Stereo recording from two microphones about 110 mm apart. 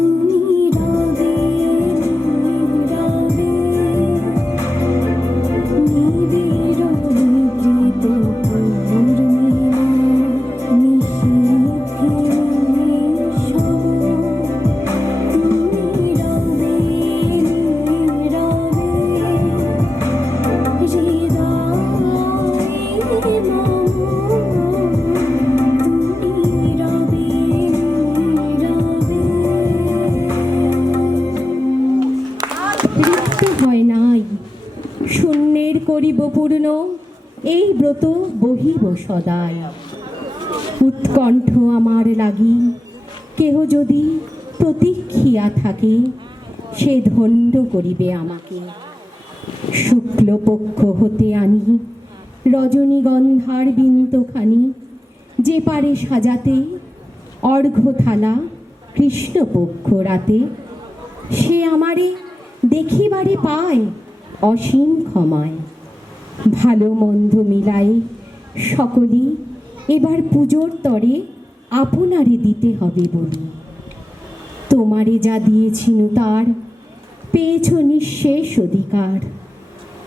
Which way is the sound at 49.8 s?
25° right (ahead or behind).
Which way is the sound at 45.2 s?
20° right (ahead or behind).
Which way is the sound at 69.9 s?
25° right (ahead or behind).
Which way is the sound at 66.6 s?
25° right (ahead or behind).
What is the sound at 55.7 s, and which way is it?
Speech, 20° right (ahead or behind).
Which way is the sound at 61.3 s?
20° right (ahead or behind).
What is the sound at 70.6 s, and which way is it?
A woman's voice, 35° right (ahead or behind).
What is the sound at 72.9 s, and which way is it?
A man's voice, 45° right (ahead or behind).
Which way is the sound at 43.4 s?
25° right (ahead or behind).